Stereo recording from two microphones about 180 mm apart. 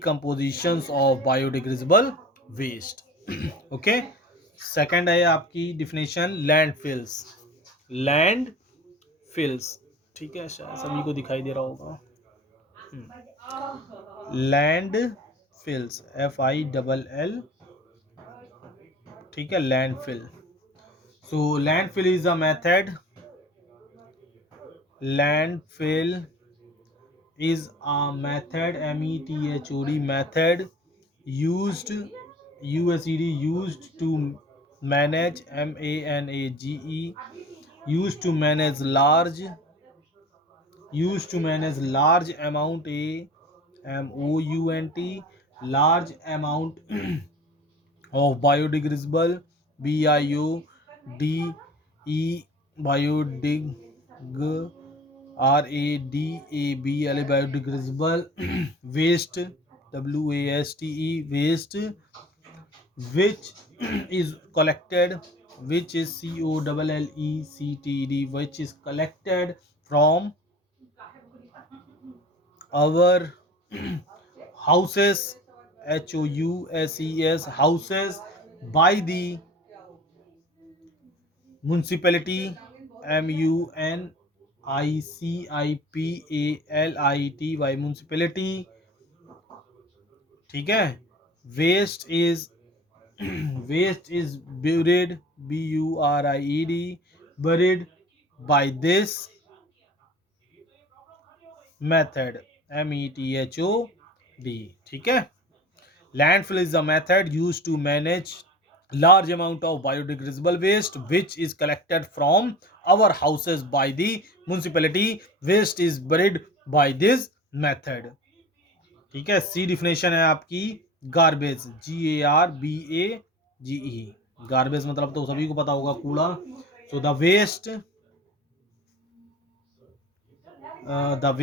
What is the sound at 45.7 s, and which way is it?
Mantra, 65° left (ahead or behind).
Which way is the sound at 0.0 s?
55° left (ahead or behind).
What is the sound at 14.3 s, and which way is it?
Speech, 65° left (ahead or behind).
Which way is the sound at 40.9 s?
70° left (ahead or behind).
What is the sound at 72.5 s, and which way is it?
Speech, 60° left (ahead or behind).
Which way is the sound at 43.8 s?
70° left (ahead or behind).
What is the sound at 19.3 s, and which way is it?
Speech, 65° left (ahead or behind).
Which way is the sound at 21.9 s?
65° left (ahead or behind).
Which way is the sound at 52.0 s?
65° left (ahead or behind).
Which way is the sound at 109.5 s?
55° left (ahead or behind).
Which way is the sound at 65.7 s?
70° left (ahead or behind).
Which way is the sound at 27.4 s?
65° left (ahead or behind).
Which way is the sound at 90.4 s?
60° left (ahead or behind).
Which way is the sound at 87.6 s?
65° left (ahead or behind).